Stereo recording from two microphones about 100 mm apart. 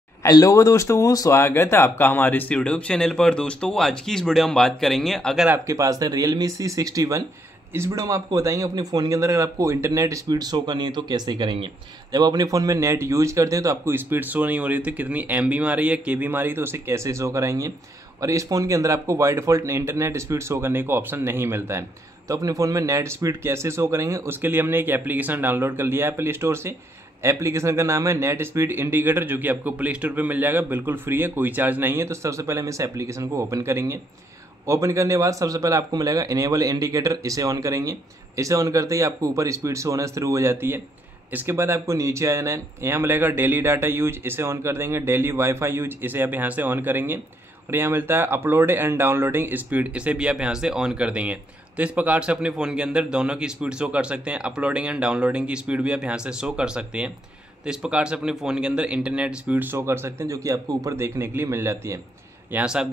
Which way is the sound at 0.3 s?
35° left (ahead or behind).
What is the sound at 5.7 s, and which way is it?
A man's voice, 35° right (ahead or behind).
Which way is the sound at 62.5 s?
10° right (ahead or behind).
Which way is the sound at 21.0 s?
20° right (ahead or behind).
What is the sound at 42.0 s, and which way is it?
A man's voice, 30° right (ahead or behind).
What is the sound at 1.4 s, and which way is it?
Speech, 25° left (ahead or behind).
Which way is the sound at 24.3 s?
20° right (ahead or behind).